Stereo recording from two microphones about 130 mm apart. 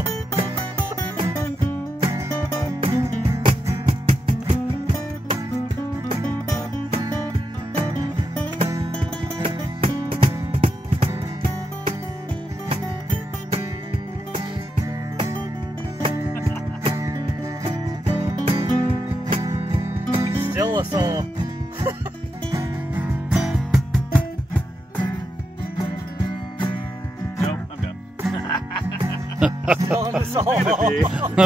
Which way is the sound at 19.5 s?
45° right (ahead or behind).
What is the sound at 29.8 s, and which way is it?
Music, 30° right (ahead or behind).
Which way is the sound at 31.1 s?
10° right (ahead or behind).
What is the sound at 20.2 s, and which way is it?
Music, 30° right (ahead or behind).